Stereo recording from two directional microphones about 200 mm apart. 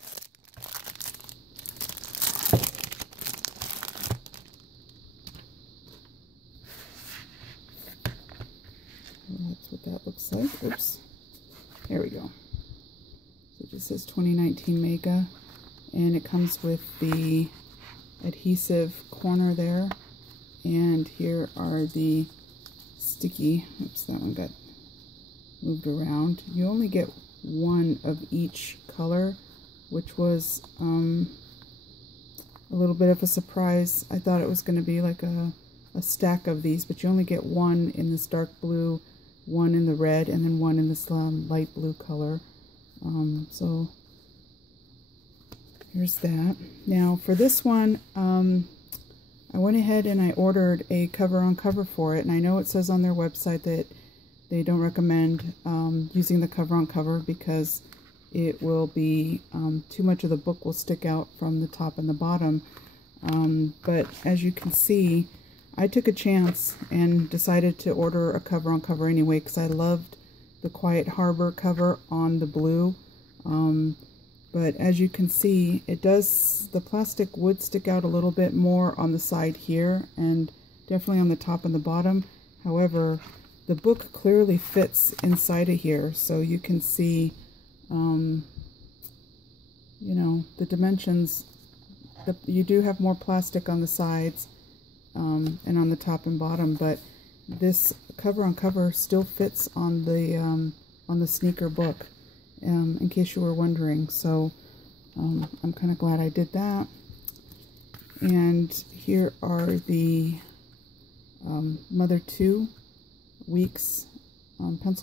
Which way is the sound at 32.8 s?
40° left (ahead or behind).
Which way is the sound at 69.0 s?
35° left (ahead or behind).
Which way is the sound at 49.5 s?
35° left (ahead or behind).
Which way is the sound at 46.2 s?
40° left (ahead or behind).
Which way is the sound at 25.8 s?
40° left (ahead or behind).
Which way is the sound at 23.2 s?
40° left (ahead or behind).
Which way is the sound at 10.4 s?
40° left (ahead or behind).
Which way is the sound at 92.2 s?
40° left (ahead or behind).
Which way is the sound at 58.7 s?
35° left (ahead or behind).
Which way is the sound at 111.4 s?
40° left (ahead or behind).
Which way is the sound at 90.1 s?
40° left (ahead or behind).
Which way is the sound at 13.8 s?
35° left (ahead or behind).